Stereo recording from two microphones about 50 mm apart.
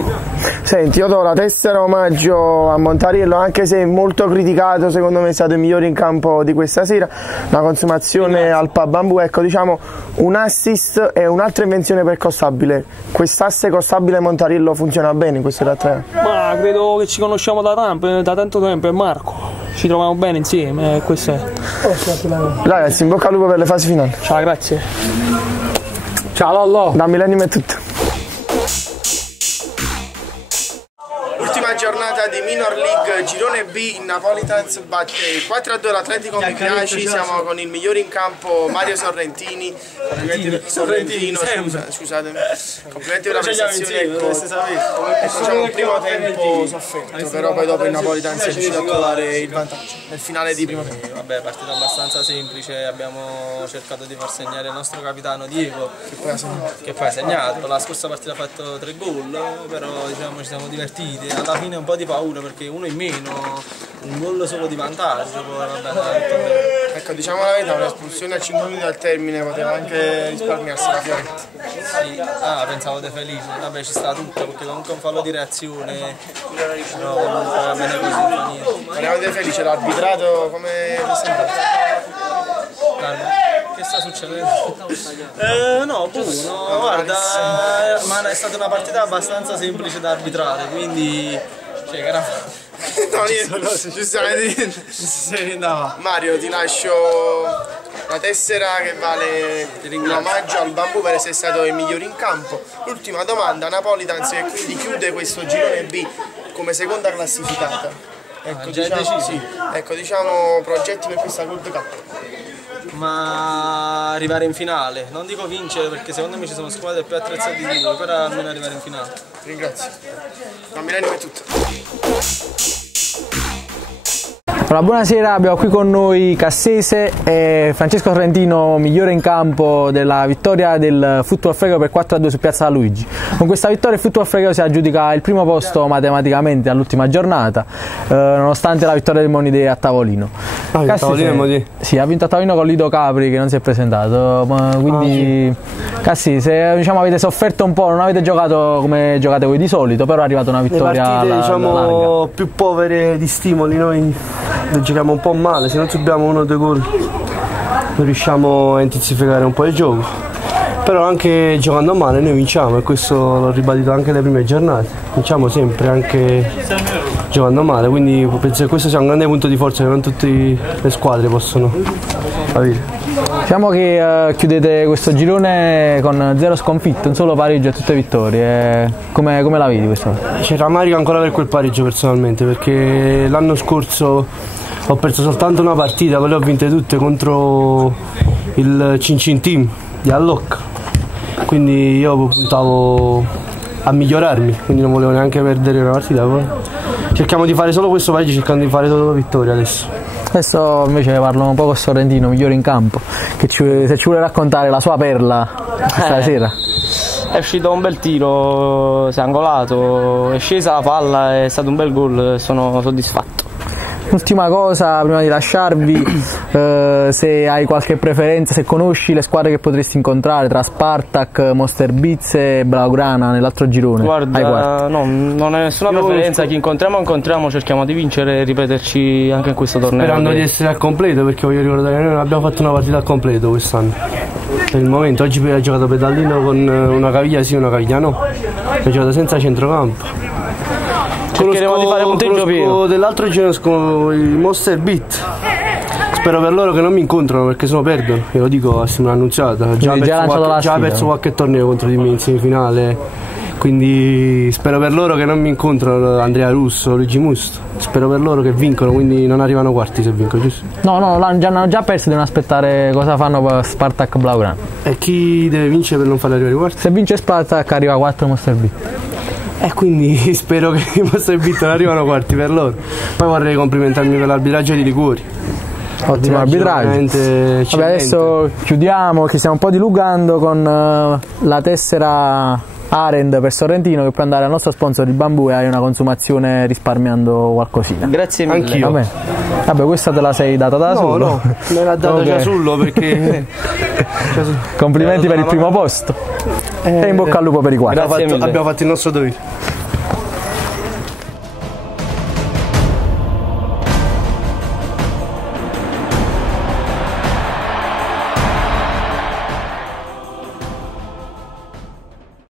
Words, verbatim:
Senti, io do la tessera omaggio a Montariello, anche se molto criticato, secondo me è stato il migliore in campo di questa sera, una consumazione al pub bambù, ecco, diciamo un assist e un'altra invenzione per Costabile. Quest'asse Costabile Montariello funziona bene in queste tre? Ma credo che ci conosciamo da, tempo, da tanto tempo, è Marco, ci troviamo bene insieme, eh, questo è. Ragazzi, in bocca al lupo per le fasi finali. Ciao, grazie. Ciao Lollo. Da Millennium è tutto. Giornata di Minor League Girone B, in Napolitans batte quattro a due l'Atletico Migliaci. Siamo con il migliore in campo Mario Sorrentini. Complimenti Sorrentino, scusa, scusatemi. Complimenti per la prestazione. Ecco, facciamo un primo tempo sofferto, però poi dopo il Napolitans è riuscito a trovare il vantaggio nel finale di primo tempo. Vabbè, partita abbastanza semplice, abbiamo cercato di far segnare il nostro capitano Diego, che poi ha segnato. Che poi ha segnato. La scorsa partita ha fatto tre gol, però diciamo ci siamo divertiti. Alla fine un po' di paura perché uno in meno, un gol solo di vantaggio, poi va bene. Ecco, diciamo la verità, un'espulsione a cinque minuti dal termine poteva anche risparmiarsi la Fiorentina. Sì, ah, pensavo De Felice, vabbè ci sta tutto perché comunque un fallo di reazione, però comunque va bene così. Parliamo di De Felice, l'arbitrato come è sembrato? Che sta succedendo? Eh, no, buono, guarda, ma è stata una partita abbastanza semplice da arbitrare, quindi cioè, era... no, io giustamente Mario, ti lascio la tessera che vale un omaggio al Bambù per essere stato il migliore in campo. L'ultima domanda, Napolitans che quindi chiude questo girone B come seconda classificata. Ecco, ah, diciamo, sì, ecco, diciamo progetti per questa Gold Cup. Ma arrivare in finale, non dico vincere perché secondo me ci sono squadre più attrezzate di noi, però almeno arrivare in finale. Ringrazio. Da Millennium è tutto. Allora, buonasera, abbiamo qui con noi Cassese e Francesco Sorrentino, migliore in campo della vittoria del Football Fregio per quattro a due su Piazza Luigi. Con questa vittoria il Football Fregio si aggiudica il primo posto matematicamente all'ultima giornata, eh, nonostante la vittoria del Monide a tavolino. Ah, Cassese, tavolino sì, ha vinto a tavolino con Lido Capri che non si è presentato, ma quindi ah, sì. Cassese, diciamo, avete sofferto un po', non avete giocato come giocate voi di solito, però è arrivata una vittoria. Le partite, alla, diciamo, alla più povere di stimoli, noi giochiamo un po' male, se non subiamo uno o due gol non riusciamo a intensificare un po' il gioco, però anche giocando male noi vinciamo e questo l'ho ribadito anche le prime giornate, vinciamo sempre anche giocando male, quindi penso che questo sia un grande punto di forza che non tutte le squadre possono avere. Diciamo che uh, chiudete questo girone con zero sconfitte, un solo pareggio e tutte vittorie. Come, come la vedi questa volta? C'è rammarico ancora per quel pareggio personalmente, perché l'anno scorso ho perso soltanto una partita, poi le ho vinte tutte contro il Cincin Team di Allocca, quindi io puntavo a migliorarmi, quindi non volevo neanche perdere una partita. Poi cerchiamo di fare solo questo pareggio, cercando di fare solo vittorie adesso. Adesso invece parlo un po' con Sorrentino, migliore in campo, che ci, se ci vuole raccontare la sua perla questa eh, sera. È uscito un bel tiro, si è angolato, è scesa la palla, è stato un bel gol, sono soddisfatto. Ultima cosa prima di lasciarvi, eh, se hai qualche preferenza, se conosci le squadre che potresti incontrare tra Spartak, Monster Beats e Blaugrana nell'altro girone. Guarda, no, non è nessuna Io preferenza, chi incontriamo incontriamo, cerchiamo di vincere e ripeterci anche in questo torneo. Sperando di essere al completo, perché voglio ricordare che noi non abbiamo fatto una partita al completo quest'anno. Per il momento, oggi abbiamo giocato pedalino con una caviglia sì e una caviglia no, abbiamo giocato senza centrocampo. Cercheremo di fare punteggio pieno. Dell'altro giorno con i Monster Beat. Spero per loro che non mi incontrano, perché se no perdono, ve lo dico a Simone Annunziata. Già ha perso, qualche, perso qualche torneo contro di me in semifinale, quindi spero per loro che non mi incontrano Andrea Russo, Luigi Musto. Spero per loro che vincono, quindi non arrivano quarti se vincono, giusto? No, no, hanno già perso, devono aspettare cosa fanno per Spartak Blaugrana. E chi deve vincere per non farli arrivare quarti? Se vince Spartak arriva a quattro Monster Beat. E eh, quindi spero che i Monster Beat non arrivano quarti per loro. Poi vorrei complimentarmi per l'arbitraggio di Liguori. Ottimo arbitraggio. Vabbè, adesso chiudiamo, che stiamo un po' dilungando, con uh, la tessera Arend per Sorrentino, che può andare al nostro sponsor il Bambù e hai una consumazione risparmiando qualcosina. Grazie mille. Anch'io. Vabbè. Vabbè, questa te la sei data da no, solo? No, me l'ha data okay. Giasullo perché... Complimenti per il primo posto. Eh, e in bocca al lupo per i quarti. Abbiamo fatto, abbiamo fatto il nostro dovere.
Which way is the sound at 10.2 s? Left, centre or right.
Right.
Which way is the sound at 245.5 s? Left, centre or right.
Right.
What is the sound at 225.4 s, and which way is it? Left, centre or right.
Speech, centre.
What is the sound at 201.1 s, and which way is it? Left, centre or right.
Speech, right.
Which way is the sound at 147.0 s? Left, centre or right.
Right.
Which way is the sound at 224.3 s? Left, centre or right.
Right.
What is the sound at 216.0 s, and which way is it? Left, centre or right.
Speech, right.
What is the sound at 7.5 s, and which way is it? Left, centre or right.
Speech, right.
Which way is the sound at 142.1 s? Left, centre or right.
Right.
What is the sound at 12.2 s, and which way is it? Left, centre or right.
Speech, right.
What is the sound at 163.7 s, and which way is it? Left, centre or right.
Speech, right.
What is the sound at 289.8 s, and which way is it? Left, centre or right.
A man's voice, right.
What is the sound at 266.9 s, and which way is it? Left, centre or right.
Speech, right.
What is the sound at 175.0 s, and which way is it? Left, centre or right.
Speech, right.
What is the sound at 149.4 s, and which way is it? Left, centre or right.
Speech, right.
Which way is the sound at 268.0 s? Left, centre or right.
Right.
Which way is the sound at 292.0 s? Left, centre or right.
Right.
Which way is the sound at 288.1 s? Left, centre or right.
Centre.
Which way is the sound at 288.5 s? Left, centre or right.
Right.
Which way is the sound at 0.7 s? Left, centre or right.
Right.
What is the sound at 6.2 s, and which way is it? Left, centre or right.
Speech, right.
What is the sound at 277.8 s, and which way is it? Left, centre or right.
Speech, right.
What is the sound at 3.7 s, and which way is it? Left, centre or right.
Speech, centre.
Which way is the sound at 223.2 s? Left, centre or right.
Right.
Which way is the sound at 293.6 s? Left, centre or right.
Right.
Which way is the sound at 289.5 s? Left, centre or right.
Centre.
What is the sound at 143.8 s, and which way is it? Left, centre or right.
Speech, right.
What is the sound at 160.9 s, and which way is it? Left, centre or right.
Speech, right.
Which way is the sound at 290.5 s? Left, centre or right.
Right.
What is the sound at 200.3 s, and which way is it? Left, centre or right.
Speech, right.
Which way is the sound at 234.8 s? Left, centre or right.
Right.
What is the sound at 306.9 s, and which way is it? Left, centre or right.
Music, centre.